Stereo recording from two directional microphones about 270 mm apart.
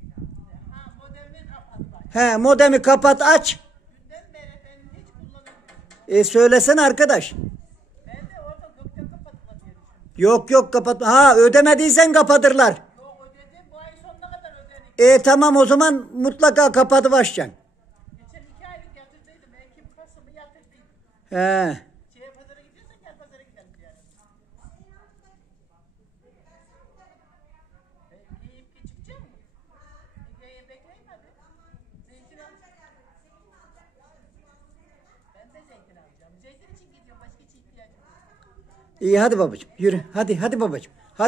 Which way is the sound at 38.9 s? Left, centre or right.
Centre.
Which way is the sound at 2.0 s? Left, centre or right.
Centre.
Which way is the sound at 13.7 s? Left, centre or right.
Left.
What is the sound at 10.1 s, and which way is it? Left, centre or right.
A man's voice, centre.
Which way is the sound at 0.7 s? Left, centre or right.
Left.